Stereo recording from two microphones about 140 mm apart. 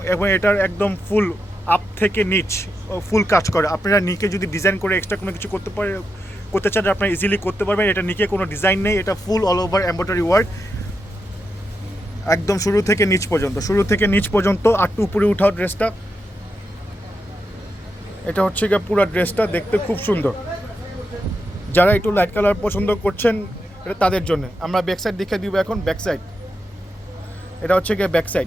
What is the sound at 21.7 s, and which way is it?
Speech, 15° left (ahead or behind).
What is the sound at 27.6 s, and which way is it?
Speech, 10° left (ahead or behind).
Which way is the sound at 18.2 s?
10° left (ahead or behind).